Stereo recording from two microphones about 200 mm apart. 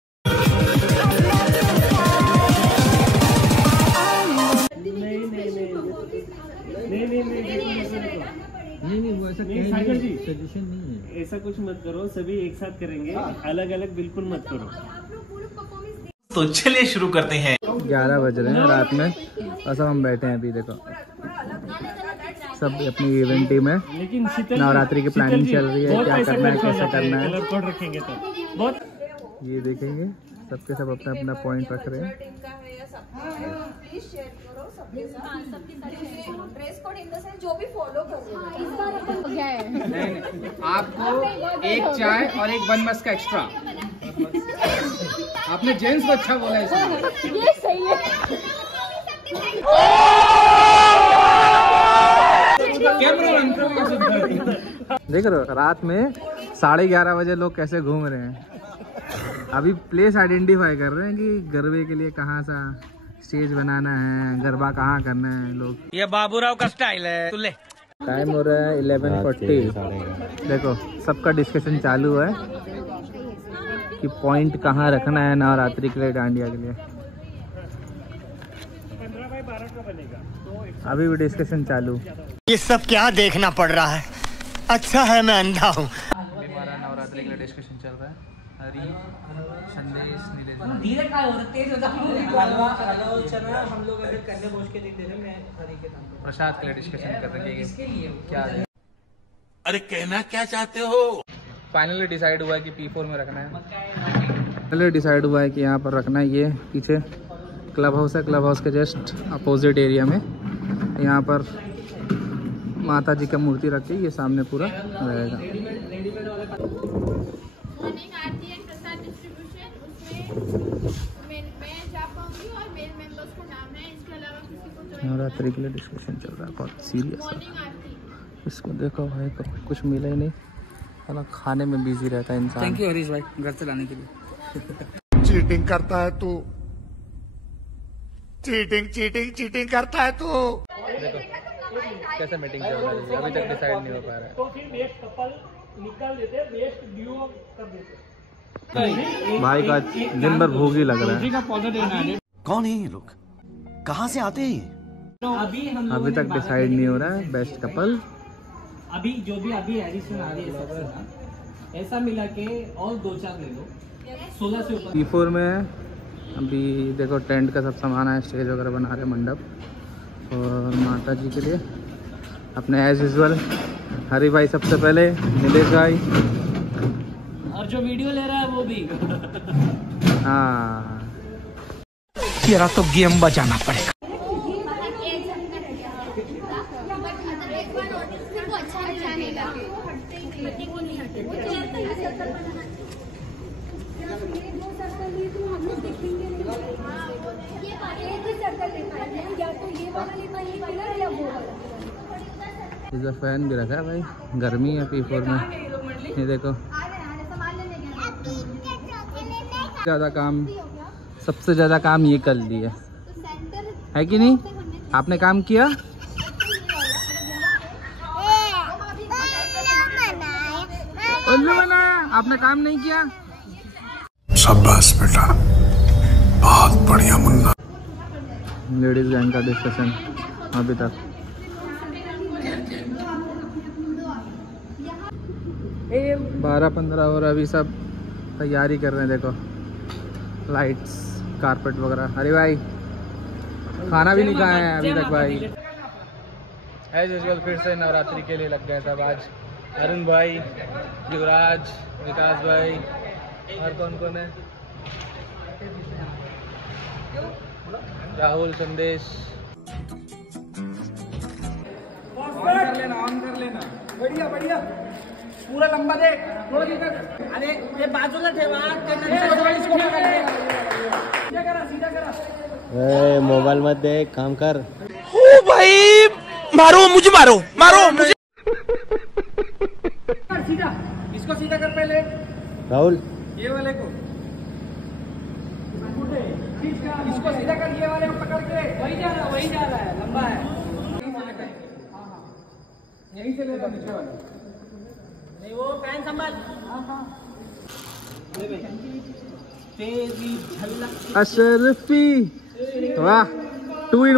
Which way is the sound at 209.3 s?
Centre (ahead or behind).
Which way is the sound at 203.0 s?
30° left (ahead or behind).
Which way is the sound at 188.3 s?
Centre (ahead or behind).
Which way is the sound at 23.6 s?
Centre (ahead or behind).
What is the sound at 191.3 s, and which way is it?
A woman's voice, centre (ahead or behind).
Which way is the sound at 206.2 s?
25° left (ahead or behind).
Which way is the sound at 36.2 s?
Centre (ahead or behind).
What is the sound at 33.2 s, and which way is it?
A man's voice, centre (ahead or behind).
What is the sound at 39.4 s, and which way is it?
Speech, 5° right (ahead or behind).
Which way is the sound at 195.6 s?
Centre (ahead or behind).